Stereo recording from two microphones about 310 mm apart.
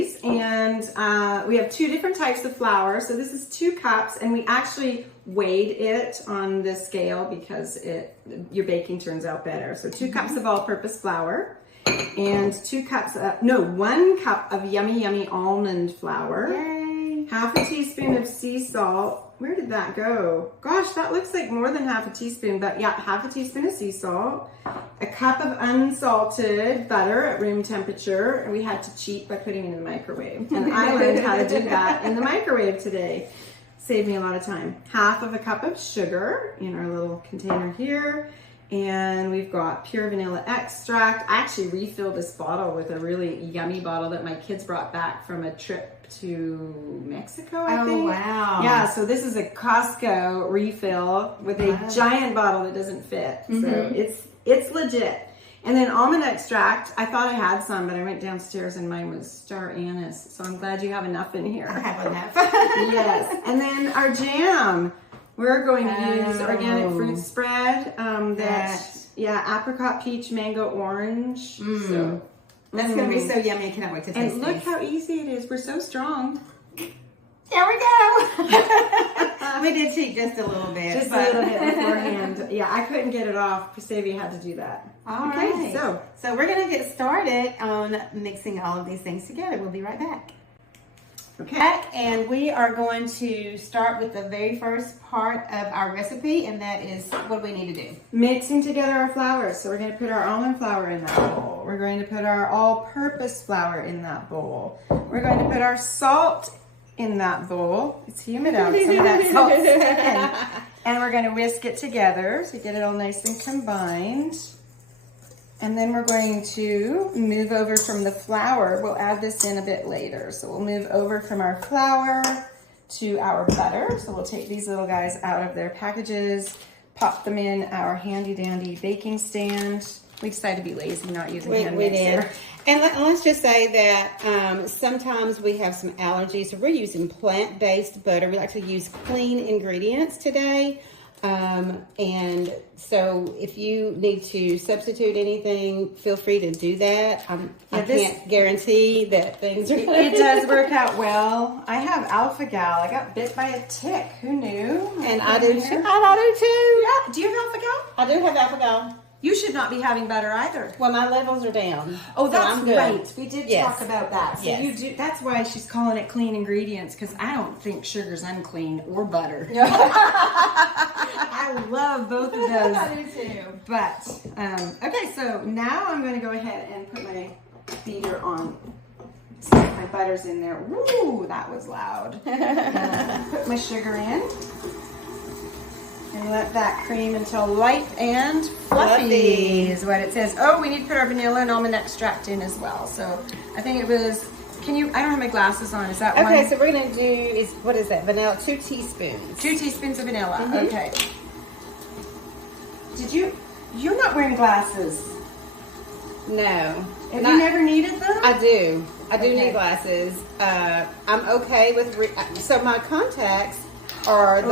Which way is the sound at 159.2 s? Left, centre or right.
Centre.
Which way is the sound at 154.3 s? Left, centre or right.
Centre.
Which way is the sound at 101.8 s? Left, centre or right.
Centre.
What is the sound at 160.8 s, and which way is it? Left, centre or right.
A woman's voice, centre.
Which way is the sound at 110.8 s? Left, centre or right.
Centre.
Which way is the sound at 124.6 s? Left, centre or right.
Centre.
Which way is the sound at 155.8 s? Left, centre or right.
Centre.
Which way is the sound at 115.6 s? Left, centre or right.
Centre.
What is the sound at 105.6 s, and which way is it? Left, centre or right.
A woman's voice, centre.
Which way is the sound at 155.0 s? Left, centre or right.
Centre.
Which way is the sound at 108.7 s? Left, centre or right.
Centre.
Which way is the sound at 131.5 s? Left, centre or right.
Centre.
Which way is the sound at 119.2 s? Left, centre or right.
Centre.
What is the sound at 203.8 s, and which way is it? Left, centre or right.
A woman's voice, centre.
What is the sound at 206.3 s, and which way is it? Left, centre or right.
A woman's voice, centre.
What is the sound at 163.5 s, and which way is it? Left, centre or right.
A woman's voice, centre.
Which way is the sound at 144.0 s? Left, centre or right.
Centre.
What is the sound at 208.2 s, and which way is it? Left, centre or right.
A woman's voice, centre.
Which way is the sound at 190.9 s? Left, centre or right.
Centre.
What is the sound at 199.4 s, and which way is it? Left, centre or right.
A woman's voice, centre.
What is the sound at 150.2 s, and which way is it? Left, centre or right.
A woman's voice, centre.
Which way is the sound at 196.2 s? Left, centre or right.
Centre.